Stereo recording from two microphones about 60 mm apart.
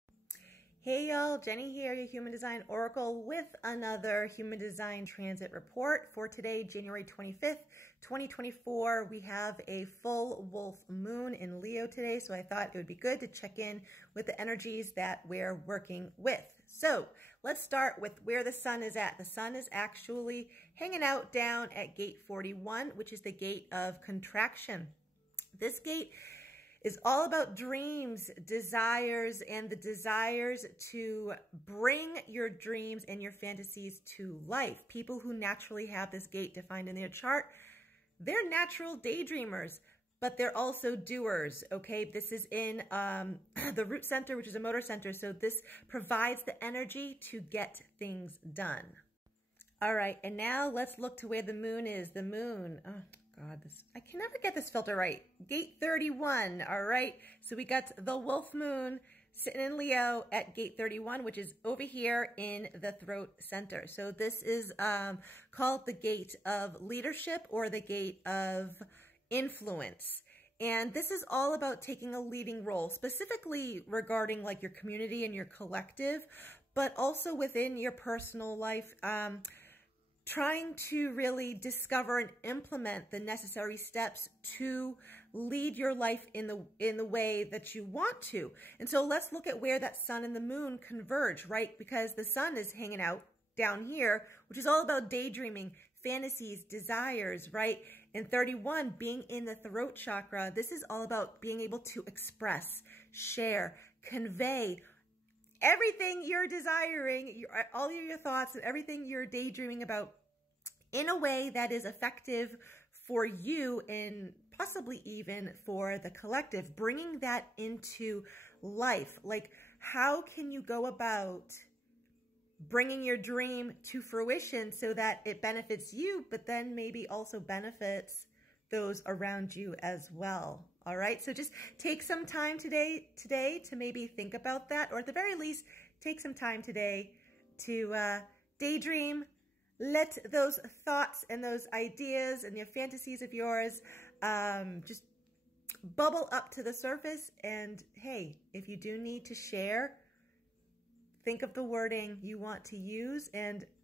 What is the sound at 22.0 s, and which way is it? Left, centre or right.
A woman's voice, left.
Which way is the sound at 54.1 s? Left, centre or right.
Left.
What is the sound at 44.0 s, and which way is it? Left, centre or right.
A woman's voice, left.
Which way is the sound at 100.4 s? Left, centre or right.
Left.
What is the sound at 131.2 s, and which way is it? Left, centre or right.
Speech, left.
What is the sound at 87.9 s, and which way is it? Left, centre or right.
A woman's voice, left.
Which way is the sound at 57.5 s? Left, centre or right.
Left.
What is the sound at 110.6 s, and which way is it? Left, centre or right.
A woman's voice, left.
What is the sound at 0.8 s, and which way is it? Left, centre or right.
A woman's voice, left.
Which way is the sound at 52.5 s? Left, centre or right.
Left.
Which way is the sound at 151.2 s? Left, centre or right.
Left.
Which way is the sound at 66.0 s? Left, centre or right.
Left.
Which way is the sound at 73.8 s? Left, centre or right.
Left.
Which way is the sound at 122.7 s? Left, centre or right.
Left.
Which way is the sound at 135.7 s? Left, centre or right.
Left.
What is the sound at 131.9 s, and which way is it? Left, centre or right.
A woman's voice, left.